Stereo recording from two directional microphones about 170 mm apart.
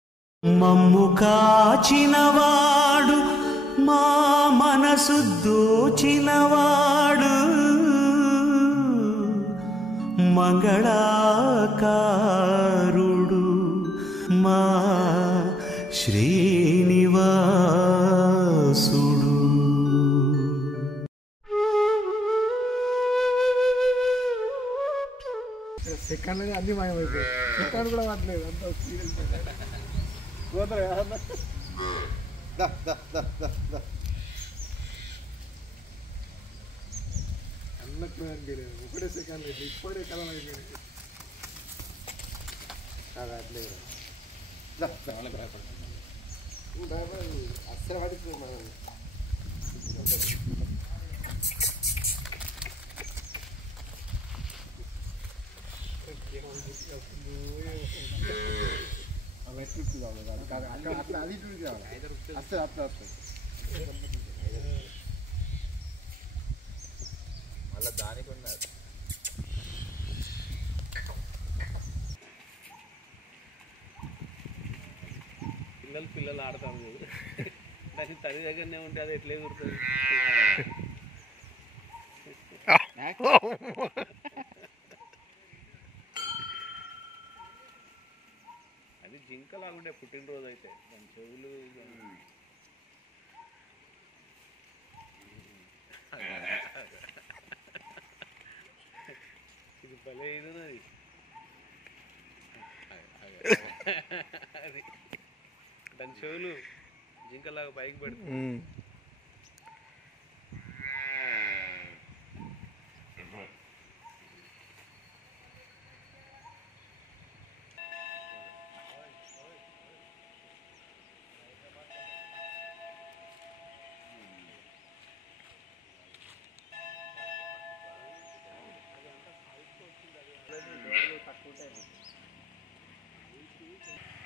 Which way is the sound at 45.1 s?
40° left (ahead or behind).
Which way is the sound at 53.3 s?
25° right (ahead or behind).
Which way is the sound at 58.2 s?
75° right (ahead or behind).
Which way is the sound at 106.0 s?
30° left (ahead or behind).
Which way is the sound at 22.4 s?
Centre (ahead or behind).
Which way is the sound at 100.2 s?
30° left (ahead or behind).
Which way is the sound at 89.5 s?
20° left (ahead or behind).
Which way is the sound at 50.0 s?
40° left (ahead or behind).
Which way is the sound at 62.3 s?
55° right (ahead or behind).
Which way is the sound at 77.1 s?
Centre (ahead or behind).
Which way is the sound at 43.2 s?
5° right (ahead or behind).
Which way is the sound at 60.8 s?
55° right (ahead or behind).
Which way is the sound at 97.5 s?
30° left (ahead or behind).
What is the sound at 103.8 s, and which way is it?
Speech, 30° left (ahead or behind).